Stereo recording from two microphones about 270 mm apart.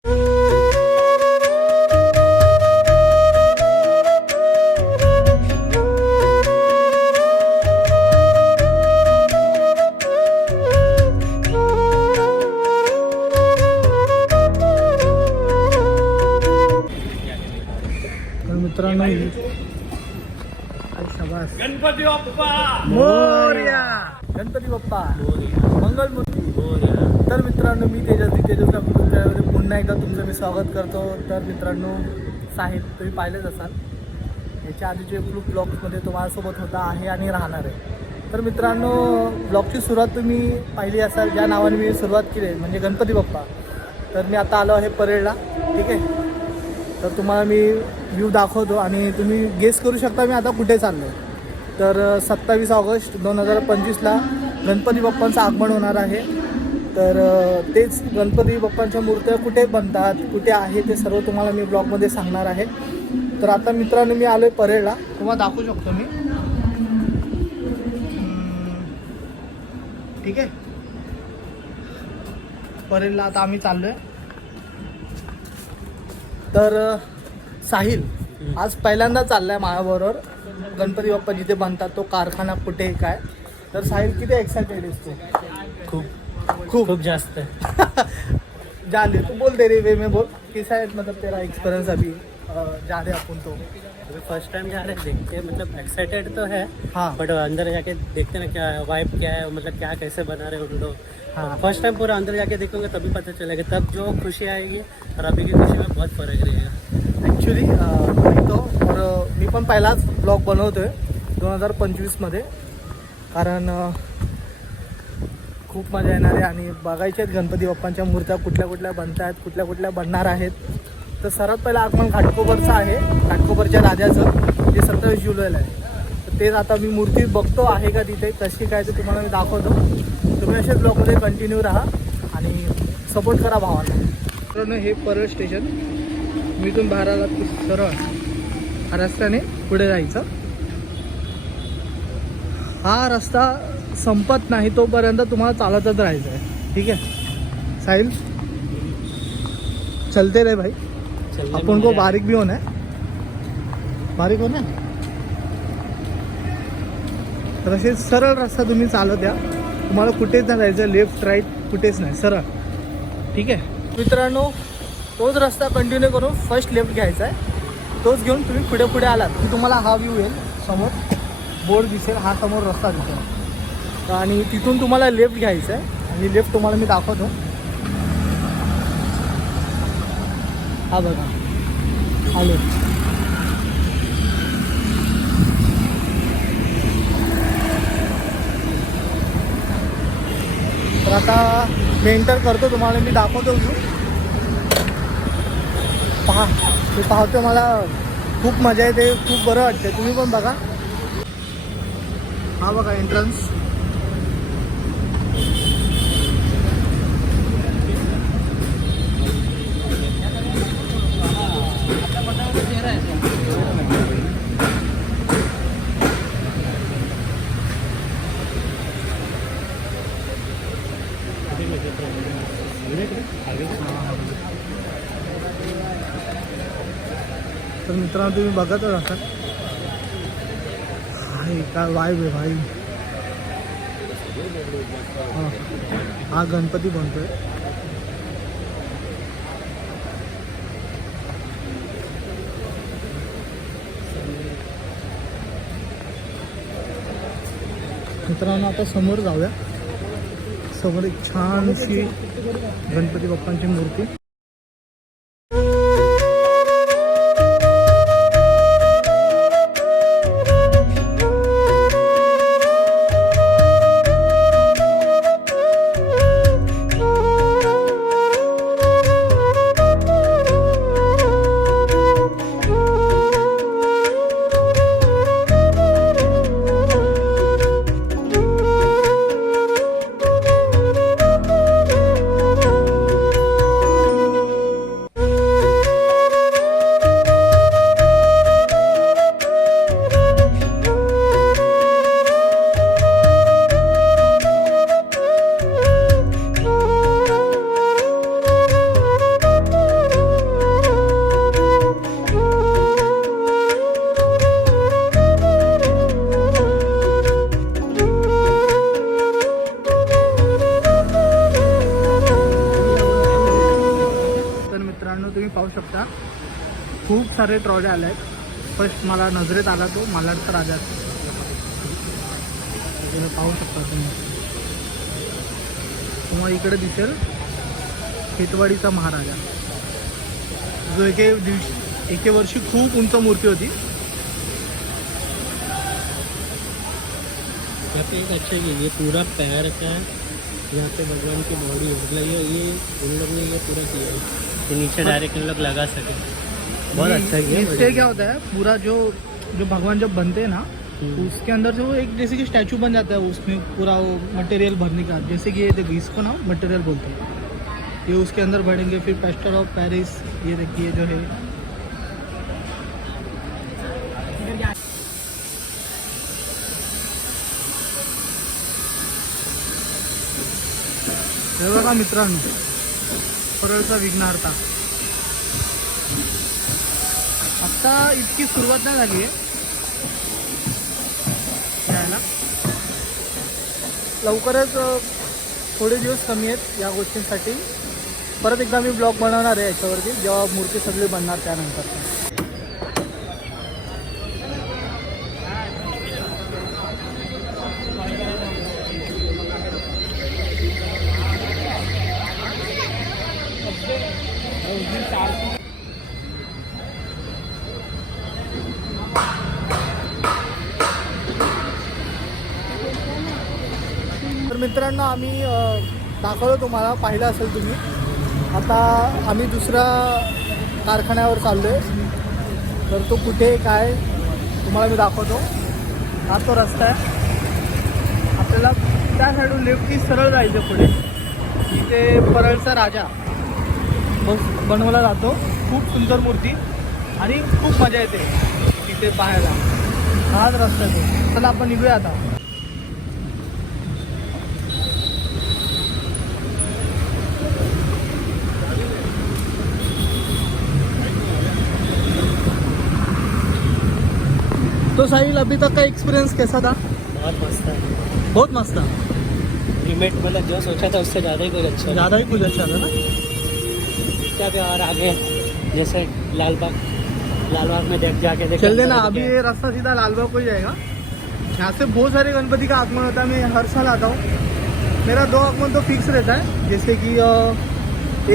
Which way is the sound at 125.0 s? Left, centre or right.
Centre.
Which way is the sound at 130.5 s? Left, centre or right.
Centre.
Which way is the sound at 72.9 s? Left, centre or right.
Centre.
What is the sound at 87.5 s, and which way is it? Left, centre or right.
Speech, centre.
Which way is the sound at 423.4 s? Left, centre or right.
Centre.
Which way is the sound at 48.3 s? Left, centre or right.
Centre.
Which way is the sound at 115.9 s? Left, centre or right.
Centre.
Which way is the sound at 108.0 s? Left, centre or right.
Centre.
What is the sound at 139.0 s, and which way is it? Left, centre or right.
Speech, centre.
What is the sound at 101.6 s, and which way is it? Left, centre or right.
Speech, centre.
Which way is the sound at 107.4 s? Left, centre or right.
Centre.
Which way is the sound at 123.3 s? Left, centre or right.
Centre.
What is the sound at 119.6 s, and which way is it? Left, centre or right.
Speech, centre.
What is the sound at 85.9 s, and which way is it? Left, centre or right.
Speech, centre.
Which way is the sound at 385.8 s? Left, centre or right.
Centre.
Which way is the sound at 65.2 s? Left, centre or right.
Centre.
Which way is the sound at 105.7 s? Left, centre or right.
Centre.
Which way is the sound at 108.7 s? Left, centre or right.
Centre.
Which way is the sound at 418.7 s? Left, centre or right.
Centre.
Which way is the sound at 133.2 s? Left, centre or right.
Centre.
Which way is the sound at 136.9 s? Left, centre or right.
Centre.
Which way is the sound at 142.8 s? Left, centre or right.
Centre.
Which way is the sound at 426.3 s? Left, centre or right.
Centre.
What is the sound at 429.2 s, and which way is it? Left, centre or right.
Speech, centre.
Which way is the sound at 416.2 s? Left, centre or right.
Centre.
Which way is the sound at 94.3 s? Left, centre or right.
Centre.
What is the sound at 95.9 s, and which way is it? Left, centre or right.
Speech, centre.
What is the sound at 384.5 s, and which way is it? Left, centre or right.
Speech, centre.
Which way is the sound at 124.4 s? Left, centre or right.
Centre.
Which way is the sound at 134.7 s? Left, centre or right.
Centre.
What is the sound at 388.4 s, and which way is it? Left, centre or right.
Speech, centre.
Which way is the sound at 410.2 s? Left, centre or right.
Centre.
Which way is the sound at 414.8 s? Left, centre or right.
Centre.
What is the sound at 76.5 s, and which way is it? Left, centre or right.
Speech, centre.